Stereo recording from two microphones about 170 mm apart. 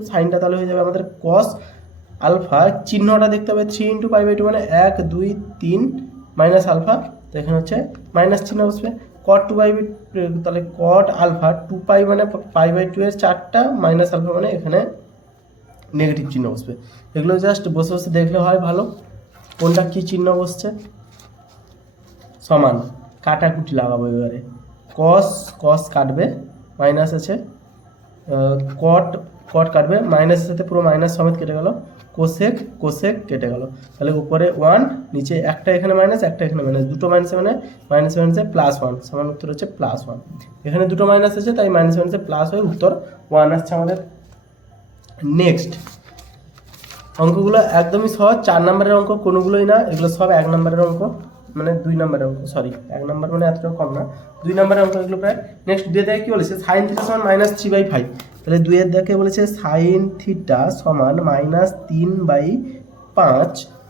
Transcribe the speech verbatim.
সাইনটা তাহলে হয়ে যাবে আমাদের কস আলফা, চিহ্নটা দেখতে হবে three into pi by two মানে এক দুই তিন মাইনাস আলফা, তো এখানে হচ্ছে মাইনাস চিহ্ন বসবে। কট টু পাই বাই তাহলে কট আলফা টু পাই মানে পাই বাই টু এর চারটা মাইনাস আলফা মানে এখানে নেগেটিভ চিহ্ন বসবে। এগুলো জাস্ট বসে বসে দেখলে হয় ভালো কোনটা কী চিহ্ন বসছে। সমান কাটাকুটি লাগাবো এবারে, কস কস কাটবে মাইনাস আছে, কট কট কাটবে মাইনাসের সাথে পুরো মাইনাস সমেত কেটে গেল, কোসেক কোসেক কেটে গেল, তাহলে উপরে ওয়ান নিচে একটা এখানে মাইনাস একটা এখানে মাইনাস, দুটো মাইনাসে মানে মাইনাস মাইনাসে প্লাস ওয়ান, সমান উত্তর হচ্ছে প্লাস ওয়ান। এখানে দুটো মাইনাস আছে তাই মাইনাস মাইনাসে প্লাস হয়ে উত্তর ওয়ান আসছে আমাদের। নেক্সট অঙ্কগুলো একদমই সহজ, চার নম্বরের অঙ্ক কোনোগুলোই না, এগুলো সব এক নম্বরের অঙ্ক, মানে দুই নম্বরের অঙ্ক, সরি এক নম্বর মানে এতটা কম না, দুই নম্বরের অঙ্ক এগুলো প্রায়। নেক্সট দুই দেখে কী বলেছে, সাইন থিটা সমান মাইনাস থ্রি বাই ফাইভ, তাহলে দুইয়ের দেখে বলেছে সাইন থিটা সমান মাইনাস তিন বাই পাঁচ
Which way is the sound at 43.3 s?
5° right (ahead or behind).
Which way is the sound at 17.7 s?
40° right (ahead or behind).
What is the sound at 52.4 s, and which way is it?
A man's voice, 35° right (ahead or behind).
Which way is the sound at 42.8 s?
35° right (ahead or behind).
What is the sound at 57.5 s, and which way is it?
A man's voice, 35° right (ahead or behind).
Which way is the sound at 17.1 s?
25° right (ahead or behind).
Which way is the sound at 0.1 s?
40° right (ahead or behind).